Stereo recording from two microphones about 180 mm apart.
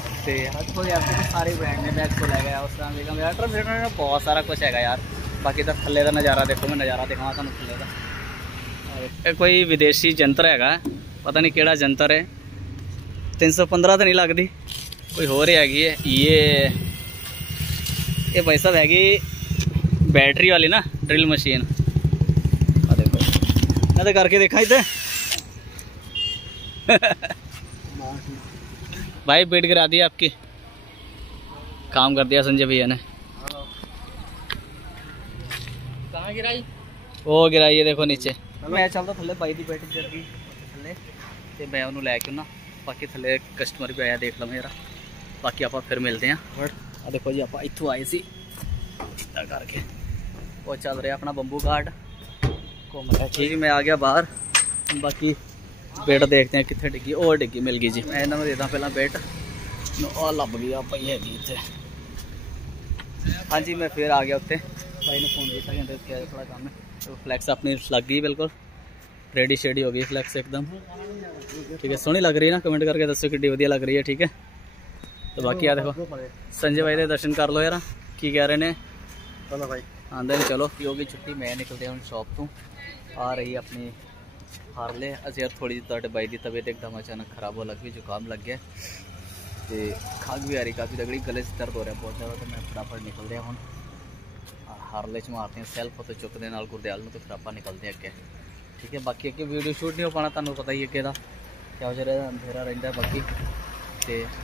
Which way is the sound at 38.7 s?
20° left (ahead or behind).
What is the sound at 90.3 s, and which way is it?
Speech, 5° right (ahead or behind).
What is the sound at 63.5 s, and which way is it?
Speech, 10° left (ahead or behind).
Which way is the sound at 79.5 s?
Centre (ahead or behind).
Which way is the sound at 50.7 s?
15° left (ahead or behind).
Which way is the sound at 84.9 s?
15° right (ahead or behind).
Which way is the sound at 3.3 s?
10° right (ahead or behind).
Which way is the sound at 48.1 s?
25° left (ahead or behind).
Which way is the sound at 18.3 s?
25° right (ahead or behind).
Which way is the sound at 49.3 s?
50° left (ahead or behind).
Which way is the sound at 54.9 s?
45° left (ahead or behind).